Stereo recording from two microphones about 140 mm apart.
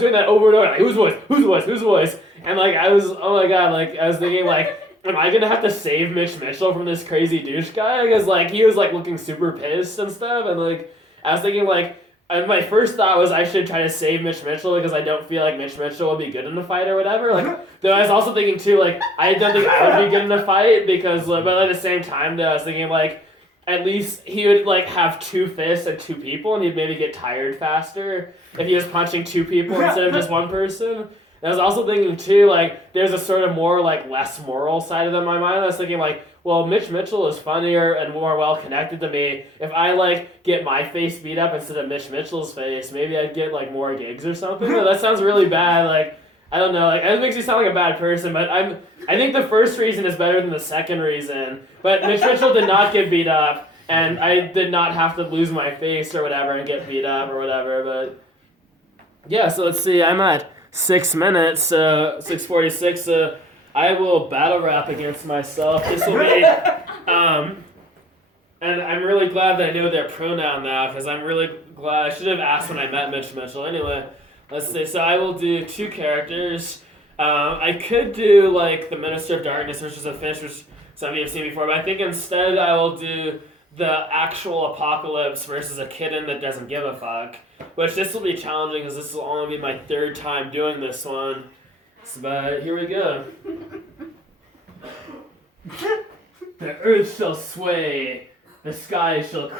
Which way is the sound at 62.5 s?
45° right (ahead or behind).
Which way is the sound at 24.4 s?
45° right (ahead or behind).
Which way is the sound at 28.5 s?
40° right (ahead or behind).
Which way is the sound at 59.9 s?
25° right (ahead or behind).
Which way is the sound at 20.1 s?
35° right (ahead or behind).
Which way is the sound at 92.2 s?
60° right (ahead or behind).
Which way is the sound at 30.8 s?
40° right (ahead or behind).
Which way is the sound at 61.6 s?
30° right (ahead or behind).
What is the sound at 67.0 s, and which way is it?
Speech, 60° right (ahead or behind).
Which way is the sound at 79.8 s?
50° right (ahead or behind).